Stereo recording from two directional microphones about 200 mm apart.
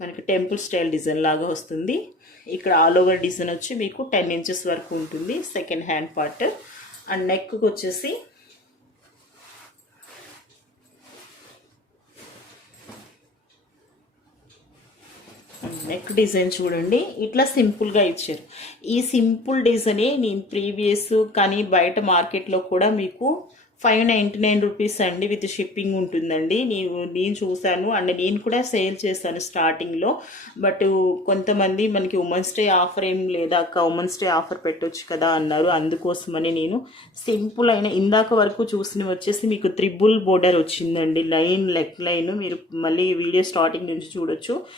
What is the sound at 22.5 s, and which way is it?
A woman's voice, 35° left (ahead or behind).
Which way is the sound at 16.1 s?
50° left (ahead or behind).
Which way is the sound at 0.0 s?
40° left (ahead or behind).